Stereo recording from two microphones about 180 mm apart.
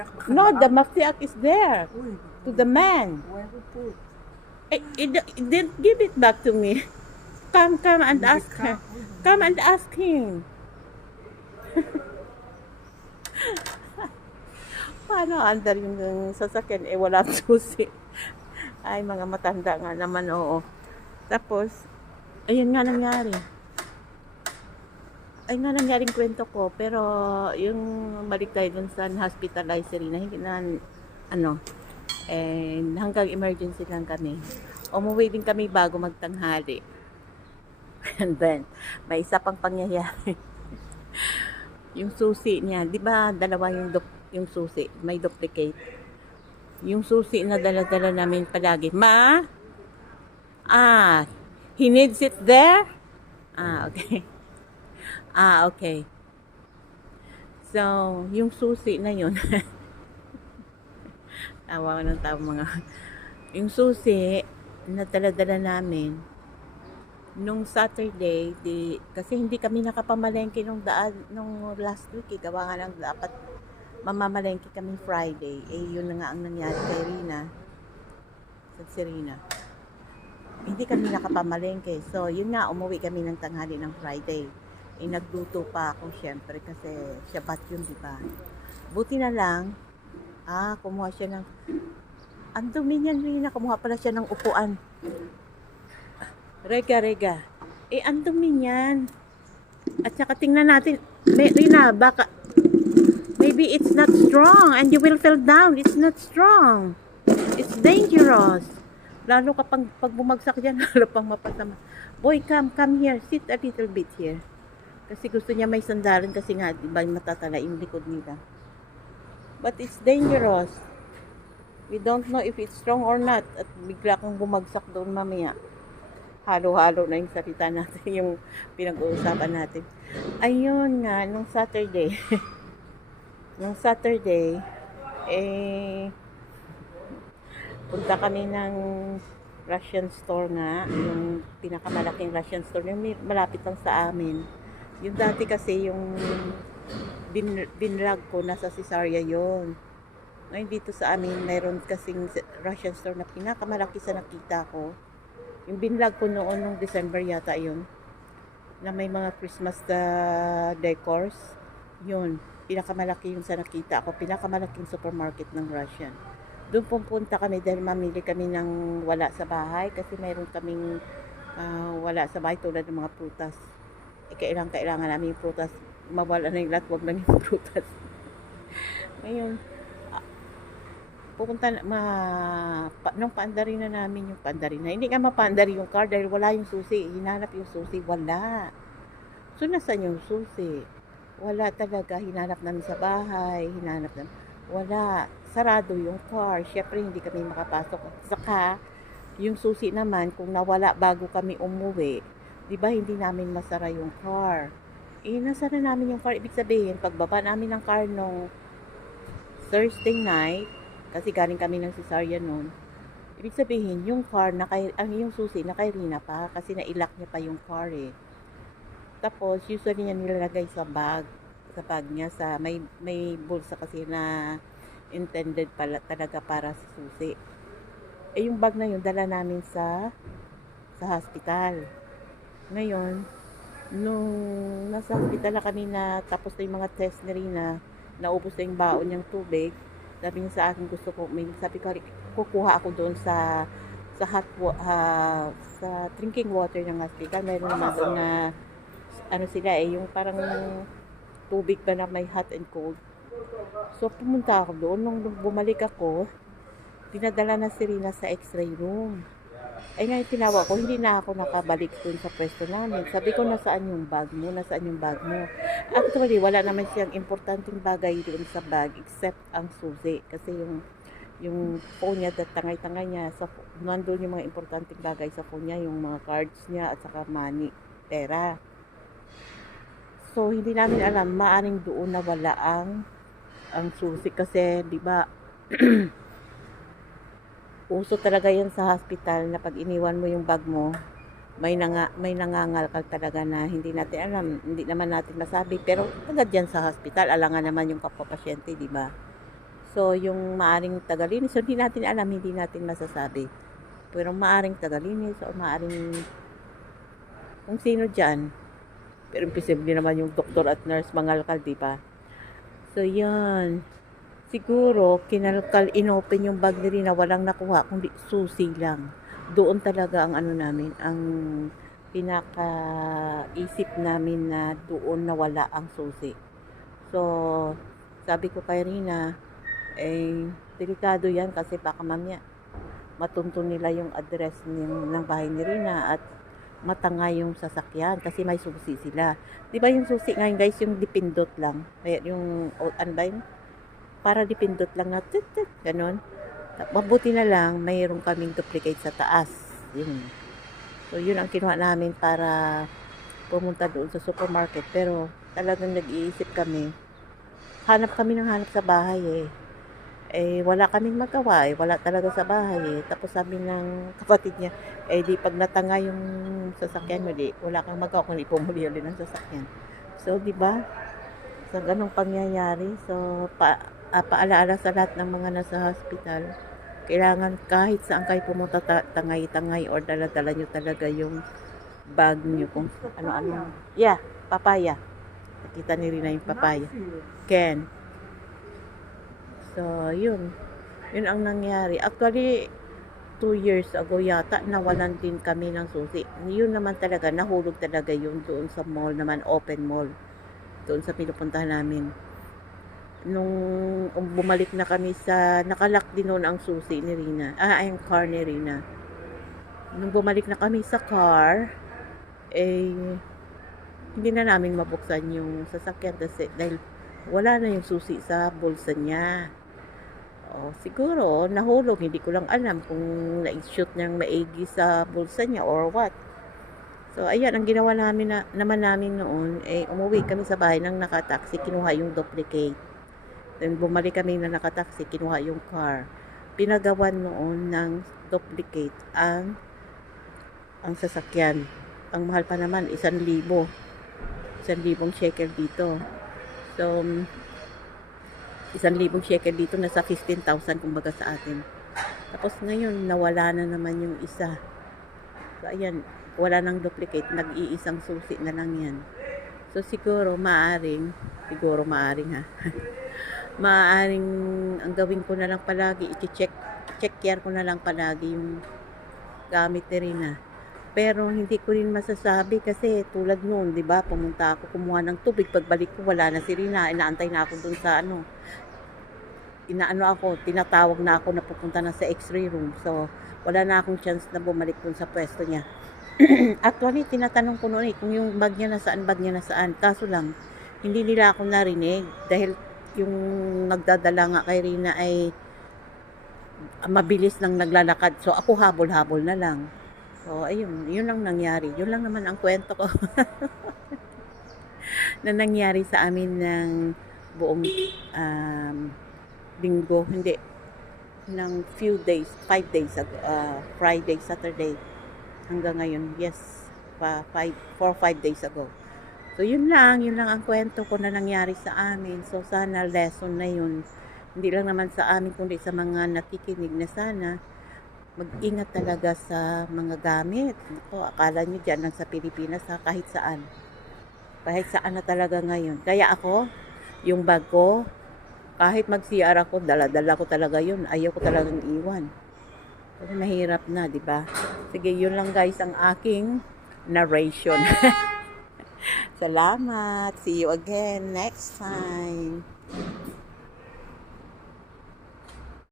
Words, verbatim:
No, the mafiak is there. To the man. Where to put? It, it, it didn't give it back to me. Come, come and ask her. Come and ask him. Paano andar yung sasakyan? Eh, wala susi. Ay, mga matanda nga naman, oo. Tapos, ayun nga nangyari. Ay nga nangyaring kwento ko. Pero, yung balik tayo dun sa hospitalizer na hindi na, ano, and hanggang emergency lang kami. Umuwi din kami bago magtanghali. And then, may isa pang pangyayari. Yung susi niya, di ba dalawa yung, yung susi, may duplicate. Yung susi na dala-dala namin palagi. Ma? Ah, he needs it there? Ah, okay. Ah, okay. So, yung susi na yun. Tawa ko ng tao mga. Yung susi na dala-dala namin, nung Saturday, di, kasi hindi kami nakapamalengke nung daan, nung last week, eh, gawa nga lang dapat mamamalengke kami Friday. Eh, yun na nga ang nangyari kay Rina. Sa si Rina. Hindi kami nakapamalengke. So, yun nga, umuwi kami ng tanghali ng Friday. Eh, nagluto pa ako, syempre, kasi Shabbat yun, di ba? Buti na lang, ah, kumuha siya ng, ang dumi niyan, Rina, kumuha pala siya ng upuan. Rega, rega. Eh, ang dumi niyan. At saka tingnan natin, may, Rina, baka, maybe it's not strong and you will fall down. It's not strong. It's dangerous. Lalo kapag pag bumagsak dyan, lalo pang mapasama. Boy, come, come here. Sit a little bit here. Kasi gusto niya may sandalan kasi nga, diba, matatala yung likod nila. But it's dangerous. We don't know if it's strong or not. At bigla kang bumagsak doon mamaya. Halo-halo na yung salita natin, yung pinag-uusapan natin. Ayun nga, nung Saturday, nung Saturday, eh, punta kami ng Russian store nga, yung pinakamalaking Russian store, yung malapit lang sa amin. Yung dati kasi, yung bin, binlag ko, nasa Cesaria yun. Ngayon dito sa amin, mayroon kasing Russian store na pinakamalaki sa nakita ko. Yung binlag ko noon nung December yata yun, na may mga Christmas uh, decors, yun, pinakamalaki yung sa nakita ko, pinakamalaking supermarket ng Russian. Doon pupunta kami dahil mamili kami ng wala sa bahay, kasi mayroon kaming uh, wala sa bahay tulad ng mga prutas. E, kailangan, kailangan namin yung prutas, mawala na yung lahat, wag lang yung prutas. Ngayon, pupunta na, ma, pa, nung paandarin na namin yung paandarin na, hindi nga mapaandari yung car dahil wala yung susi, hinanap yung susi, wala. So, nasan yung susi? Wala talaga, hinanap namin sa bahay, hinanap namin, wala, sarado yung car, syempre hindi kami makapasok. Saka, yung susi naman, kung nawala bago kami umuwi, di ba hindi namin masara yung car? Eh, nasara namin yung car, ibig sabihin, pagbaba namin ng car nung Thursday night, kasi galing kami ng Cesaria noon. Ibig sabihin, yung car, naka, ang yung susi, naka Rina pa, kasi nailak niya pa yung car eh. Tapos, usually niya nilalagay sa bag, sa bag niya, sa, may, may bulsa kasi na intended pala, talaga para sa susi. Eh, yung bag na yun, dala namin sa, sa hospital. Ngayon, nung nasa hospital na kami na tapos na yung mga test na Rina, naubos na yung baon niyang tubig, sabi niya sa akin, gusto ko, may sabi ko, kukuha ako doon sa sa hot uh, sa drinking water ng hospital. Mayroon naman doon na ano sila eh, yung parang tubig ba na may hot and cold. So pumunta ako doon, nung bumalik ako, dinadala na si Rina sa x-ray room. Ay ngayon tinawa ko, hindi na ako nakabalik doon sa pwesto namin. Sabi ko, nasaan yung bag mo? Nasaan yung bag mo? Actually, wala naman siyang importanteng bagay doon sa bag except ang susi. Kasi yung yung phone niya, tangay-tangay niya, sa, nandun yung mga importanteng bagay sa phone niya, yung mga cards niya at saka money, pera. So hindi namin alam, maaring doon nawala ang ang susi kasi di ba uso talaga yan sa hospital na pag iniwan mo yung bag mo, may nanga, may nangangalkal talaga na hindi natin alam, hindi naman natin masabi, pero agad yan sa hospital, alangan naman yung kapapasyente, di ba? So yung maaring tagalinis, so hindi natin alam, hindi natin masasabi, pero maaring tagalinis o maaring kung sino dyan, pero imposible naman yung doktor at nurse mangalkal, di ba? So yan, siguro kinalkal, inopen yung bag ni Rina, walang nakuha kundi susi lang. Doon talaga ang ano namin, ang pinakaisip namin na doon nawala ang susi. So sabi ko kay Rina, eh delikado yan kasi baka mamaya matuntun nila yung address ng, ng bahay ni Rina at matangay yung sasakyan kasi may susi sila. Di ba yung susi ngayon guys, yung dipindot lang, yung ano ba yun? Para dipindot lang na tit tit, ganon. Mabuti na lang mayroon kaming duplicate sa taas. Yun. So yun ang kinuha namin para pumunta doon sa supermarket, pero talagang nag-iisip kami, hanap kami ng hanap sa bahay eh. Eh wala kaming magawa eh, wala talaga sa bahay eh. Tapos sabi ng kapatid niya, eh di pag natanga yung sasakyan mo, di wala kang magawa kung ipumuli ulit ng sasakyan. So di ba? Sa ganong pangyayari, so pa, ah, paalaala sa lahat ng mga nasa hospital, kailangan kahit saan kayo pumunta, tangay-tangay or dala-dala nyo talaga yung bag nyo kung ano-ano. Yeah, papaya. Nakita ni Rina yung papaya. Ken. So, yun. Yun ang nangyari. Actually, two years ago yata, nawalan din kami ng susi. Yun naman talaga, nahulog talaga yun doon sa mall naman, open mall. Doon sa pinupuntahan namin. Nung bumalik na kami sa, nakalak din noon ang susi ni Rina. Ah, ang car ni Rina. Nung bumalik na kami sa car, eh, hindi na namin mabuksan yung sasakyan kasi dahil wala na yung susi sa bulsa niya. Oh, siguro nahulog, hindi ko lang alam kung na-shoot niyang maigi sa bulsa niya or what. So ayan ang ginawa namin na, naman namin noon, eh umuwi kami sa bahay nang nakataksi, kinuha yung duplicate. Then bumalik kami na nakataksi, kinuha yung car. Pinagawan noon ng duplicate ang ang sasakyan. Ang mahal pa naman, isang libo. Isang libong shekel dito. So isang libong shekel dito, nasa fifteen thousand kumbaga sa atin. Tapos ngayon, nawala na naman yung isa. So, ayan, wala nang duplicate, nag-iisang susi na lang yan. So, siguro, maaring, siguro maaring ha, maaring, ang gawin ko na lang palagi, i-check, check care ko na lang palagi yung gamit ni Rina. Pero, hindi ko rin masasabi kasi tulad noon, di ba, pumunta ako, kumuha ng tubig, pagbalik ko, wala na si Rina, inaantay na ako dun sa ano, inaano ako, tinatawag na ako na pupunta na sa x-ray room. So, wala na akong chance na bumalik dun sa pwesto niya. Actually, tinatanong ko noon eh, kung yung bag niya nasaan, bag niya nasaan. Kaso lang, hindi nila ako narinig dahil yung nagdadala nga kay Rina ay mabilis nang naglalakad. So, ako habol-habol na lang. So, ayun, yun lang nangyari. Yun lang naman ang kwento ko na nangyari sa amin ng buong um, linggo, hindi, ng few days, five days, uh, Friday, Saturday, hanggang ngayon, yes, pa, five, four, five days ago. So, yun lang, yun lang ang kwento ko na nangyari sa amin. So, sana lesson na yun, hindi lang naman sa amin, kundi sa mga nakikinig na sana, mag-ingat talaga sa mga gamit. Ako, akala nyo dyan lang sa Pilipinas, ha, kahit saan. Kahit saan na talaga ngayon. Kaya ako, yung bag ko, kahit mag-C R ako, dala-dala ko talaga yun. Ayaw ko talagang iwan. Kasi mahirap na, di ba? Sige, yun lang guys ang aking narration. Salamat. See you again next time.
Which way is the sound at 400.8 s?
50° left (ahead or behind).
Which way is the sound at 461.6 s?
65° left (ahead or behind).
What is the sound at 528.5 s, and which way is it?
A woman's voice, 50° left (ahead or behind).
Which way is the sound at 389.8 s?
50° left (ahead or behind).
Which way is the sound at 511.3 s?
45° left (ahead or behind).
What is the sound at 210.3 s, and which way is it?
A woman's voice, 35° left (ahead or behind).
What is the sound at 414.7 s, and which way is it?
Speech, 50° left (ahead or behind).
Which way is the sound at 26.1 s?
35° left (ahead or behind).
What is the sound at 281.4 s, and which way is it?
Speech, 55° left (ahead or behind).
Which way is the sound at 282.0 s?
30° left (ahead or behind).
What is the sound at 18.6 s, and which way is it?
A woman's voice, 15° left (ahead or behind).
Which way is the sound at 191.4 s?
40° left (ahead or behind).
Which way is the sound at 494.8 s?
90° left.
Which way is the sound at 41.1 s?
25° left (ahead or behind).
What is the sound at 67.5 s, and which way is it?
Speech, 35° left (ahead or behind).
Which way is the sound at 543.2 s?
55° left (ahead or behind).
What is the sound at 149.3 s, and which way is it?
Speech, 45° left (ahead or behind).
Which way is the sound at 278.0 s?
30° left (ahead or behind).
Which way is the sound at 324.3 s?
30° left (ahead or behind).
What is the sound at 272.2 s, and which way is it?
Speech, 35° left (ahead or behind).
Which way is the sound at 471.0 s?
75° left (ahead or behind).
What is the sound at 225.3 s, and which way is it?
Speech, 65° left (ahead or behind).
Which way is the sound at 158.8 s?
40° left (ahead or behind).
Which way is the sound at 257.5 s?
30° left (ahead or behind).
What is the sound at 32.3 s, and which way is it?
A man's voice, 25° left (ahead or behind).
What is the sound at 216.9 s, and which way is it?
A woman's voice, 35° left (ahead or behind).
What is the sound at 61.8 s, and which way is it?
Speech, 45° left (ahead or behind).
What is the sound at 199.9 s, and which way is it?
Speech, 40° left (ahead or behind).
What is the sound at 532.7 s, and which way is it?
Speech, 45° left (ahead or behind).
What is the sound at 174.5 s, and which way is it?
Speech, 40° left (ahead or behind).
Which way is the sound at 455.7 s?
90° left.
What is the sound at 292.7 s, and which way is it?
Speech, 50° left (ahead or behind).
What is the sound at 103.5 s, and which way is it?
Speech, 65° left (ahead or behind).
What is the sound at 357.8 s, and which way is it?
Speech, 40° left (ahead or behind).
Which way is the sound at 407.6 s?
90° left.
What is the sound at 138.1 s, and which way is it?
Speech, 35° left (ahead or behind).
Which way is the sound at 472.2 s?
90° left.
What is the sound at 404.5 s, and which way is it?
Speech, 55° left (ahead or behind).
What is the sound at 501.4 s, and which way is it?
A woman's voice, 90° left.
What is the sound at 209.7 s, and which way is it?
Speech, 60° left (ahead or behind).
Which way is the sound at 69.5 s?
30° left (ahead or behind).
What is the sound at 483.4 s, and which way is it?
Speech, 75° left (ahead or behind).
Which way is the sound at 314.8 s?
45° left (ahead or behind).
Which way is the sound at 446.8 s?
80° left.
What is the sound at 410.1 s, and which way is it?
Speech, 55° left (ahead or behind).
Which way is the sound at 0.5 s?
25° left (ahead or behind).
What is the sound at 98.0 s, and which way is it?
Speech, 45° left (ahead or behind).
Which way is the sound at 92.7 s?
20° left (ahead or behind).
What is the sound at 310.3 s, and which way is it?
Speech, 40° left (ahead or behind).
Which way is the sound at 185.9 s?
50° left (ahead or behind).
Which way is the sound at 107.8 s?
75° left (ahead or behind).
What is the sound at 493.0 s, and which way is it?
Speech, 70° left (ahead or behind).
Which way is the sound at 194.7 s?
40° left (ahead or behind).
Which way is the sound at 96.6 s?
30° left (ahead or behind).